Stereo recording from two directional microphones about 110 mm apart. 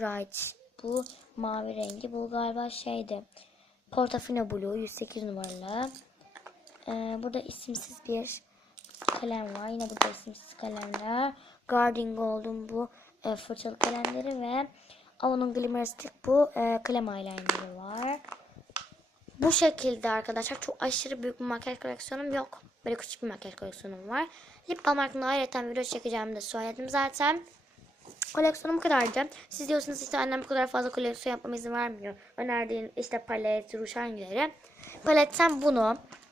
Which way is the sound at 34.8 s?
20° left (ahead or behind).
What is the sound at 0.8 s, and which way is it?
A woman's voice, 60° left (ahead or behind).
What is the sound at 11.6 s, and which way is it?
A woman's voice, 15° left (ahead or behind).